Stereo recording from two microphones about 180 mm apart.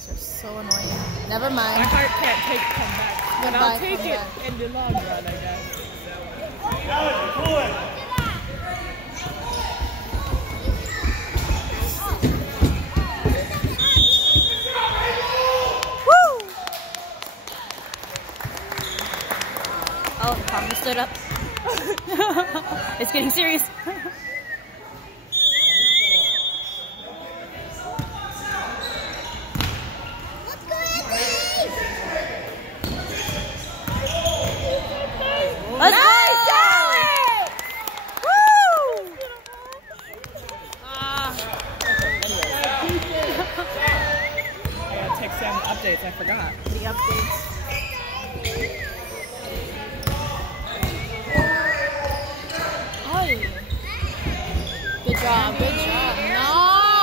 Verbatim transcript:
They're so annoying. Never mind. My heart can't take comeback. But I'll take it in the long run, I guess. Woo! Oh, Carmen stood up. It's getting serious. Let's nice, go! Alex! Woo! Uh, I gotta take some updates, I forgot. The updates. Oh. Good job, good job.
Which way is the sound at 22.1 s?
5° left (ahead or behind).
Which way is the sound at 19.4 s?
Centre (ahead or behind).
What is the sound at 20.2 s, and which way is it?
Speech, 5° left (ahead or behind).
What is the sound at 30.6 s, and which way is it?
Children playing, 55° left (ahead or behind).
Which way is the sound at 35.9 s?
20° right (ahead or behind).